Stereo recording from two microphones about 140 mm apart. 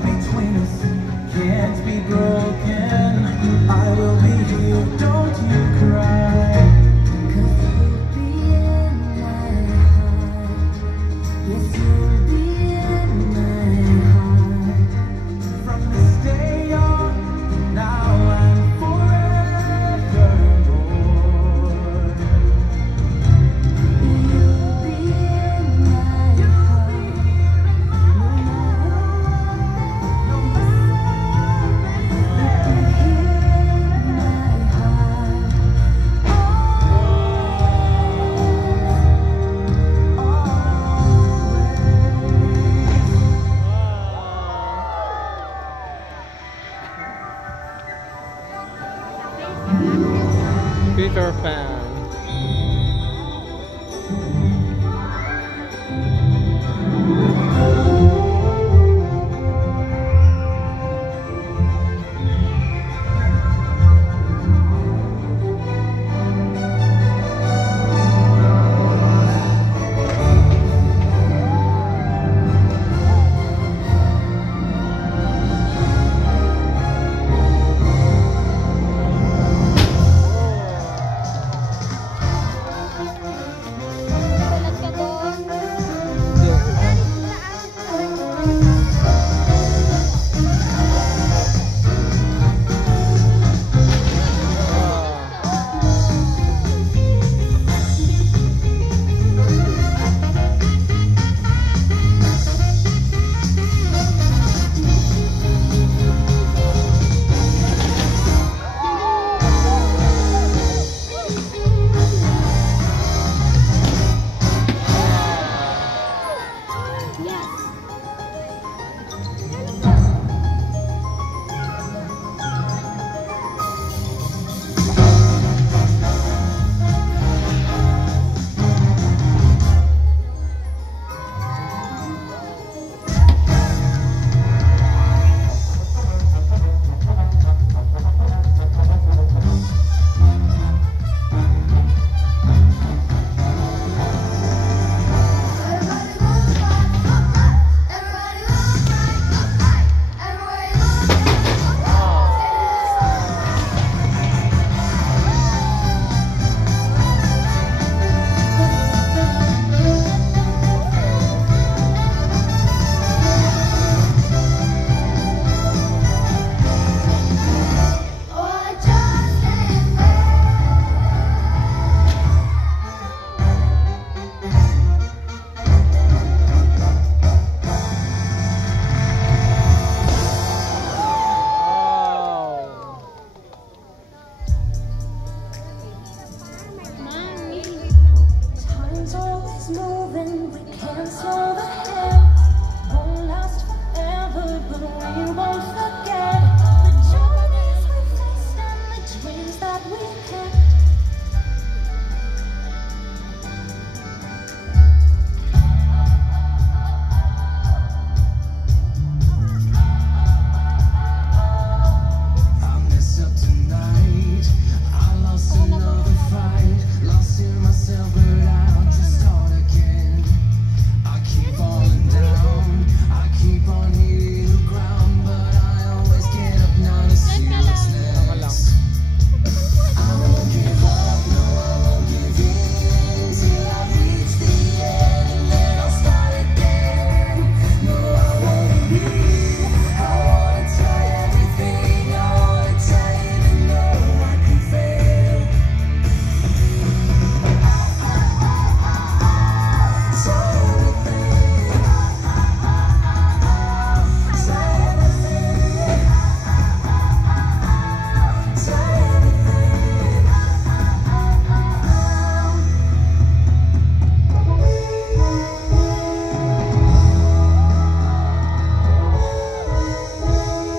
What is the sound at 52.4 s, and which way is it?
Music, 30° right (ahead or behind).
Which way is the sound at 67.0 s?
35° right (ahead or behind).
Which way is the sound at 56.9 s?
30° right (ahead or behind).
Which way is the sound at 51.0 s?
30° right (ahead or behind).